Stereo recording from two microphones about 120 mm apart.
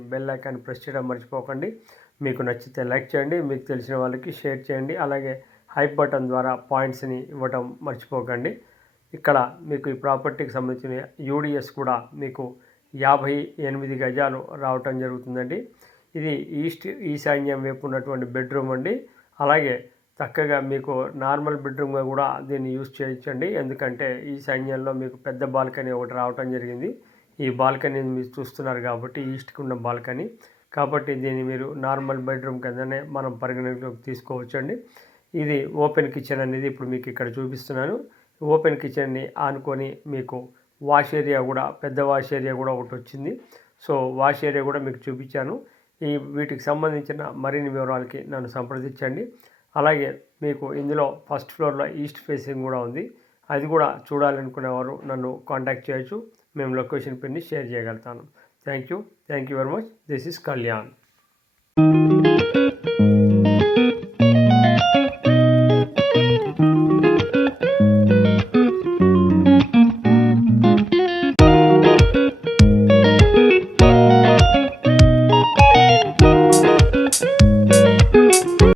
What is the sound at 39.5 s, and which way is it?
Speech, 45° right (ahead or behind).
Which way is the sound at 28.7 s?
40° right (ahead or behind).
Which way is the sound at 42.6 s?
40° right (ahead or behind).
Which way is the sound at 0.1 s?
35° right (ahead or behind).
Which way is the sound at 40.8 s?
30° right (ahead or behind).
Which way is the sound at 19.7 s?
30° right (ahead or behind).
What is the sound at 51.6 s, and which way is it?
Speech, 40° right (ahead or behind).